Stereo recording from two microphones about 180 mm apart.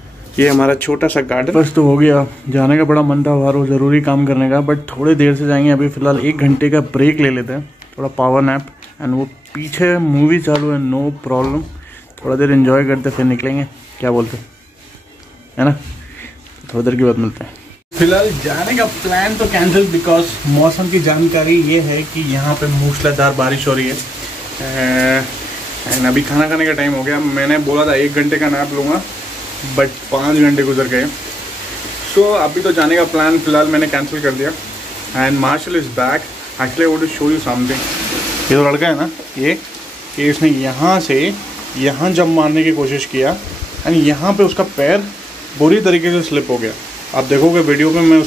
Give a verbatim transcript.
ये हमारा छोटा सा गार्डन। बस तो हो गया, जाने का बड़ा मन था बाहर, वो ज़रूरी काम करने का, बट थोड़ी देर से जाएंगे। अभी फ़िलहाल एक घंटे का ब्रेक ले लेते हैं, थोड़ा पावर नैप। एंड वो पीछे मूवी चालू है, नो प्रॉब्लम, थोड़ा देर एंजॉय करते फिर निकलेंगे, क्या बोलते है ना। थोड़ी देर की बात मिलते हैं। फिलहाल जाने का प्लान तो कैंसिल, बिकॉज मौसम की जानकारी ये है कि यहाँ पे मूसलाधार बारिश हो रही है। एंड अभी खाना खाने का टाइम हो गया। मैंने बोला था एक घंटे का नैप लूँगा, बट पाँच घंटे गुजर गए। सो so, अभी तो जाने का प्लान फ़िलहाल मैंने कैंसिल कर दिया। And martial is back. Actually I want to show you something. ये तो लड़का है ना, ये कि इसने यहाँ से यहाँ जंप मारने की कोशिश किया एंड यहाँ पे उसका पैर बुरी तरीके से स्लिप हो गया। आप देखोगे वीडियो में, मैं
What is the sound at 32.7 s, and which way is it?
Speech, centre (ahead or behind).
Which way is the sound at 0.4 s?
10° left (ahead or behind).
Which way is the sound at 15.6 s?
10° left (ahead or behind).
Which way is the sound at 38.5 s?
Centre (ahead or behind).